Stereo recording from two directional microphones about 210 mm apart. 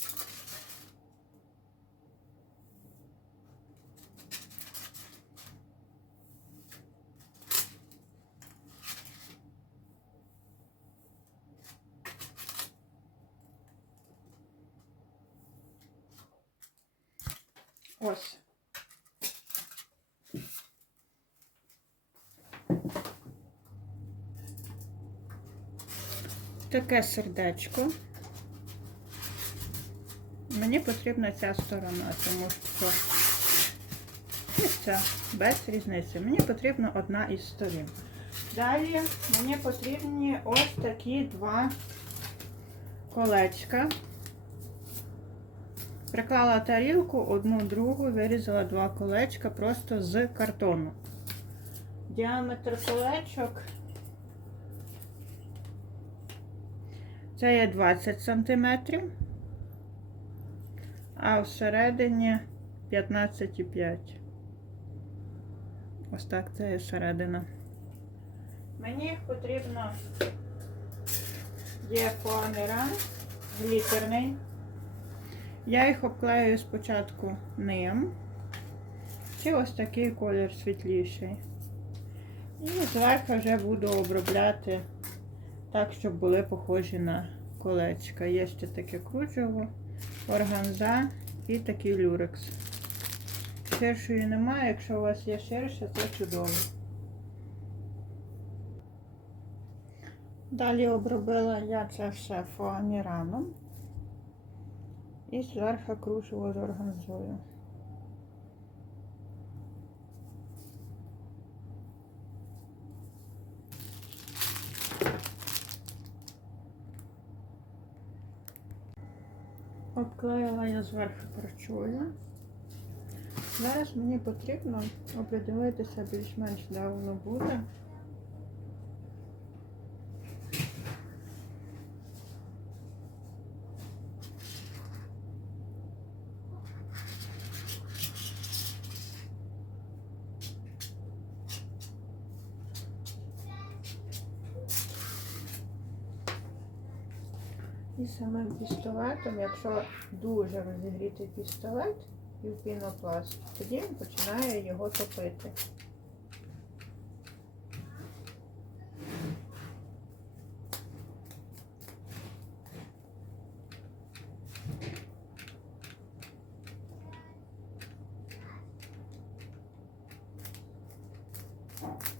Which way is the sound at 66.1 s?
60° right (ahead or behind).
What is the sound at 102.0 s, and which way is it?
A woman's voice, centre (ahead or behind).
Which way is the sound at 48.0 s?
55° right (ahead or behind).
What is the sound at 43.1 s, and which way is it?
Speech, 45° right (ahead or behind).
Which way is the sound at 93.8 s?
50° right (ahead or behind).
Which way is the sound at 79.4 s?
45° right (ahead or behind).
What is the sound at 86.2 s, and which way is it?
Speech, 45° right (ahead or behind).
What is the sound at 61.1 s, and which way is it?
Speech, 50° right (ahead or behind).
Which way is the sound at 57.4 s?
50° right (ahead or behind).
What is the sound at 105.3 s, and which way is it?
Speech, 5° left (ahead or behind).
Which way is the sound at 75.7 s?
55° right (ahead or behind).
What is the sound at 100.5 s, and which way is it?
A woman's voice, 35° right (ahead or behind).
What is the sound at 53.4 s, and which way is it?
Speech, 30° right (ahead or behind).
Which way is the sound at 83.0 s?
45° right (ahead or behind).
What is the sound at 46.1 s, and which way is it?
Speech, 50° right (ahead or behind).